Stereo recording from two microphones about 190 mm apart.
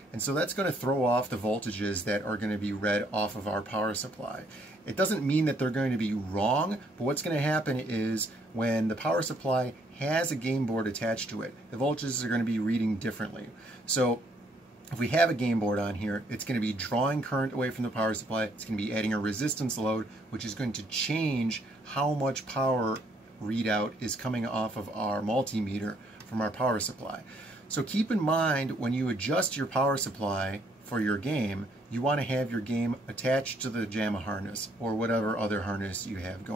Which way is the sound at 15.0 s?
5° left (ahead or behind).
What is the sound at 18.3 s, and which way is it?
Speech, 5° left (ahead or behind).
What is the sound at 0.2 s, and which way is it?
Speech, 5° left (ahead or behind).